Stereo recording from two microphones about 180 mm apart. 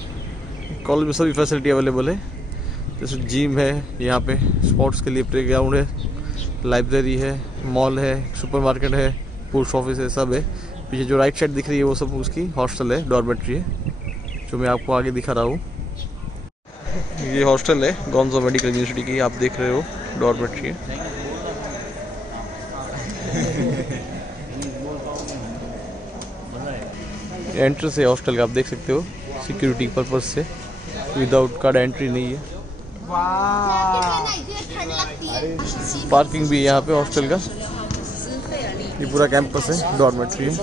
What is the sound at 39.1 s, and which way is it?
Speech, 20° right (ahead or behind).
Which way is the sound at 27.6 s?
5° right (ahead or behind).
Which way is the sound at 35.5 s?
20° left (ahead or behind).